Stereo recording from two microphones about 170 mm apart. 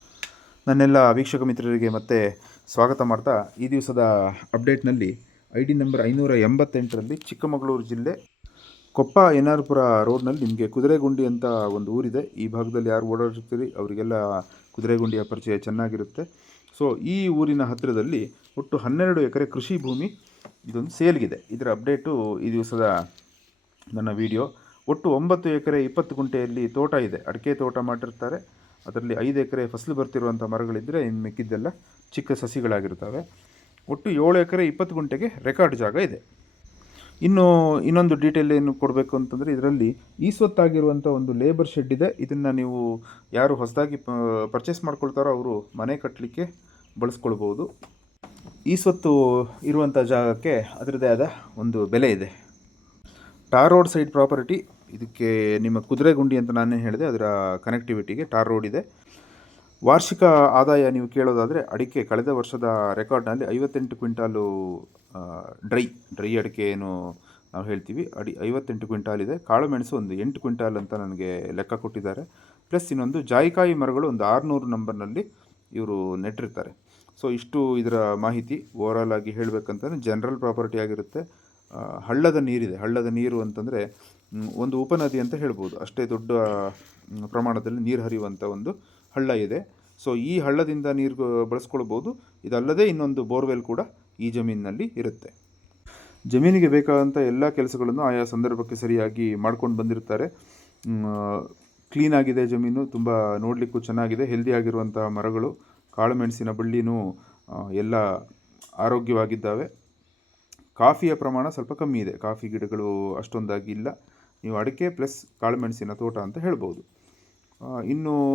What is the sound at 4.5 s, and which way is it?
Speech, 85° left.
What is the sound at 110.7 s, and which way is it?
Speech, 10° right (ahead or behind).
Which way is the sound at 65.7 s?
Centre (ahead or behind).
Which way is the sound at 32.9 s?
20° left (ahead or behind).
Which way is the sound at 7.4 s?
Centre (ahead or behind).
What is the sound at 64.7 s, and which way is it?
Speech, 10° left (ahead or behind).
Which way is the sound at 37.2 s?
Centre (ahead or behind).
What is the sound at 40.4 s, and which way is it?
Speech, 35° left (ahead or behind).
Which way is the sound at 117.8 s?
5° right (ahead or behind).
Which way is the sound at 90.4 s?
5° left (ahead or behind).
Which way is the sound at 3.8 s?
30° left (ahead or behind).